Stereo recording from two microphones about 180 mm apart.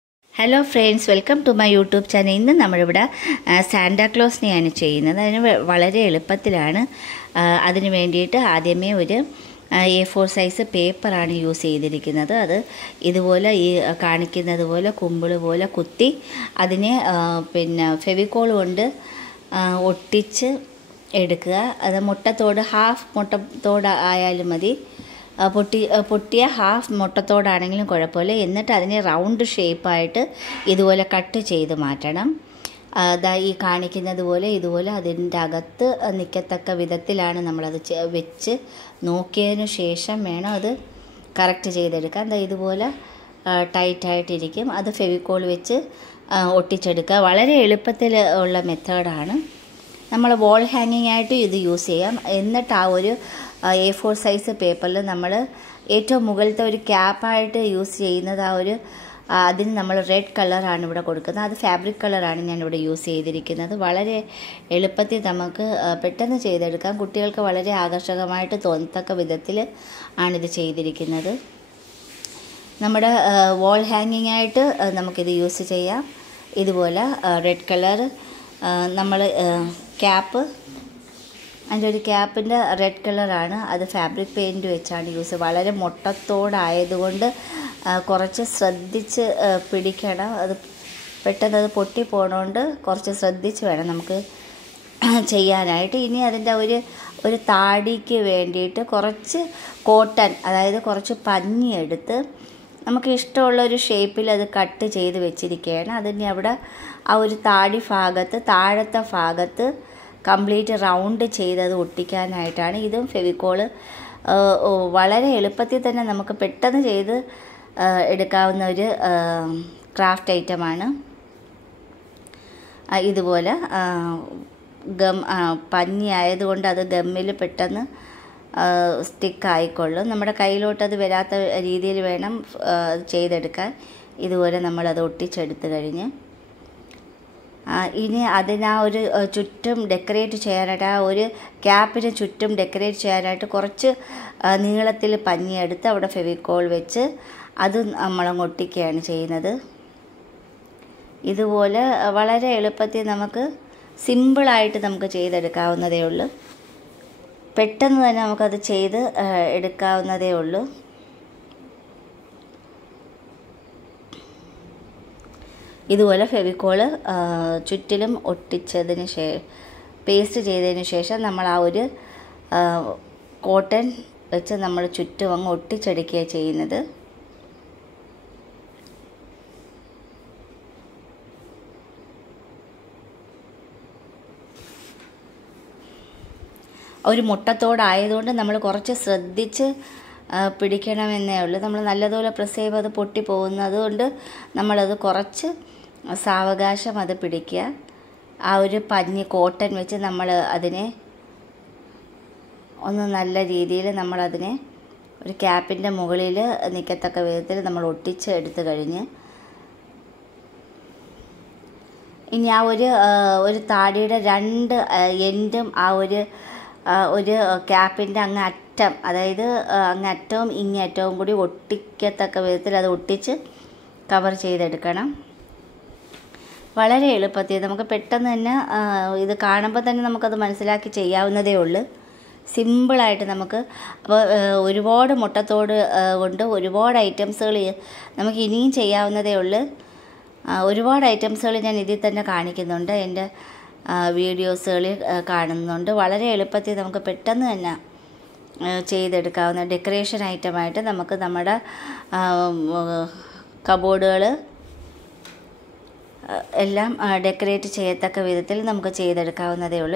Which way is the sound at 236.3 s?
5° left (ahead or behind).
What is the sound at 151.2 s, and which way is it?
A woman's voice, 10° left (ahead or behind).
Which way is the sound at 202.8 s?
10° left (ahead or behind).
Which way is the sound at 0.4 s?
40° left (ahead or behind).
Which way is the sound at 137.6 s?
10° left (ahead or behind).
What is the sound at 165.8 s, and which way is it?
A woman's voice, 10° left (ahead or behind).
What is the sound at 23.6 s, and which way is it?
Speech, 25° left (ahead or behind).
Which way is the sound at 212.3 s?
15° left (ahead or behind).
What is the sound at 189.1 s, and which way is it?
A woman's voice, 5° left (ahead or behind).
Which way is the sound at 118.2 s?
10° left (ahead or behind).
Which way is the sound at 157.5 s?
10° left (ahead or behind).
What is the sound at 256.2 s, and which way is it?
A woman's voice, 5° left (ahead or behind).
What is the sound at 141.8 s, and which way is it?
A woman's voice, 5° left (ahead or behind).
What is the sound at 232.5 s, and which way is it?
A woman's voice, 5° left (ahead or behind).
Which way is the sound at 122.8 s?
10° left (ahead or behind).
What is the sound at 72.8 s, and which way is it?
Speech, 20° left (ahead or behind).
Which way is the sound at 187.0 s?
10° left (ahead or behind).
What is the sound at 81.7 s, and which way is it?
A woman's voice, 15° left (ahead or behind).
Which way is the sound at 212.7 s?
15° left (ahead or behind).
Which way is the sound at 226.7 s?
Centre (ahead or behind).